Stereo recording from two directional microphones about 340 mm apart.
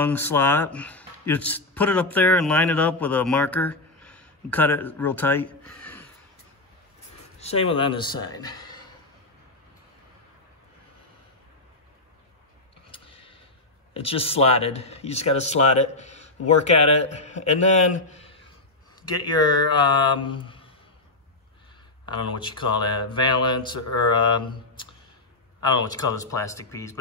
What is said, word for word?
long slot. You just put it up there and line it up with a marker and cut it real tight. Same with on this side. It's just slotted. You just got to slot it, work at it, and then get your, um, I don't know what you call that, valance, or um, I don't know what you call this plastic piece, but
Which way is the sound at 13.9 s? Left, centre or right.
Centre.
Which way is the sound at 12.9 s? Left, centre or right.
Centre.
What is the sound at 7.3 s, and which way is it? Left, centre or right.
Speech, centre.